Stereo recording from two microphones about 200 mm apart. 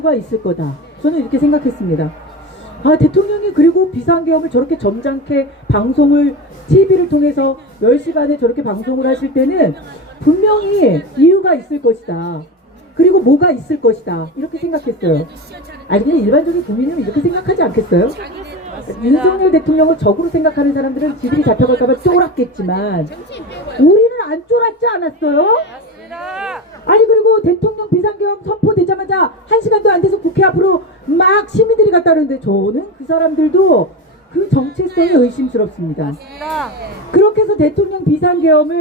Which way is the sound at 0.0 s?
65° left (ahead or behind).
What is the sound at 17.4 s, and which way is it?
Speech, 60° left (ahead or behind).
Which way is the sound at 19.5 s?
60° left (ahead or behind).